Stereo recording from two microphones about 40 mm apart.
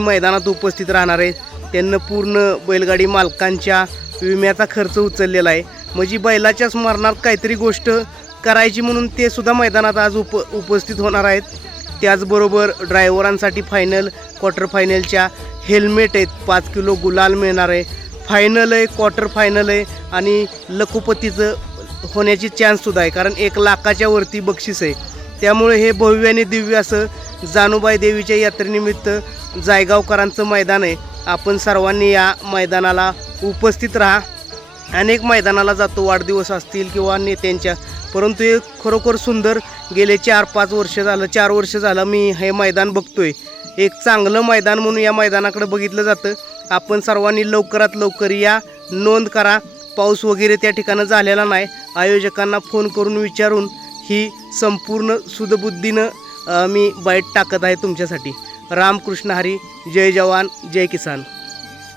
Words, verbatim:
मैदानात उपस्थित राहणार आहेत. त्यांना पूर्ण बैलगाडी मालकांच्या विम्याचा खर्च उचललेला आहे. म्हणजे बैलाच्या स्मरणार्थ काहीतरी गोष्ट करायची म्हणून ते सुद्धा मैदानात आज उप उपस्थित होणार आहेत. त्याचबरोबर ड्रायव्हरांसाठी फायनल क्वार्टर फायनलच्या हेल्मेट आहेत. पाच किलो गुलाल मिळणार आहे. फायनल आहे, क्वार्टर फायनल आहे आणि लखोपतीचं होण्याची चान्ससुद्धा आहे. कारण एक लाखाच्या वरती बक्षीस आहे. त्यामुळे हे भव्य आणि दिव्य असं जानुबाई देवीच्या यात्रेनिमित्त जायगावकरांचं मैदान आहे. आपण सर्वांनी या मैदानाला उपस्थित राहा. अनेक मैदानाला जातो, वाढदिवस असतील किंवा नेत्यांच्या, परंतु हे खरोखर सुंदर. गेले चार पाच वर्ष झालं चार वर्ष झालं मी हे मैदान बघतोय. एक चांगलं मैदान म्हणून या मैदानाकडे बघितलं जातं. आपण सर्वांनी लवकरात लवकर या, नोंद करा. पाऊस वगैरे त्या ठिकाणी झालेला नाही. आयोजकांना फोन करून विचारून ही संपूर्ण सुदबुद्धीनं मी बाईट टाकत आहे तुमच्यासाठी. रामकृष्ण हरी. जय जवान जय किसान.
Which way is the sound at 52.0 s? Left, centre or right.
Left.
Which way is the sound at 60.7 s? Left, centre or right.
Left.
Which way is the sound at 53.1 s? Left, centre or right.
Centre.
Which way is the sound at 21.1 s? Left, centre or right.
Centre.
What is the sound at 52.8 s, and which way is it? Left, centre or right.
Speech, centre.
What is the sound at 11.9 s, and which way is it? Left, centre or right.
A man's voice, left.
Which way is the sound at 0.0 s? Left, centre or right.
Left.